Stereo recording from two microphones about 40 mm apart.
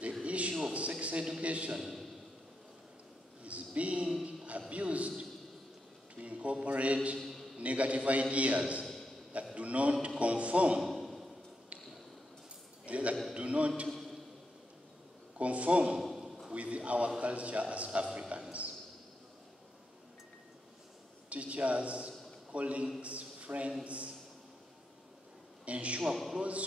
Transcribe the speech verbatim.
the issue of sex education is being abused to incorporate negative ideas that do not conform, that do not conform with our culture as Africans. Teachers, colleagues, friends, ensure close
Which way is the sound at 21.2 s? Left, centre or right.
Right.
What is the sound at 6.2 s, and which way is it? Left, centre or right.
A man's voice, right.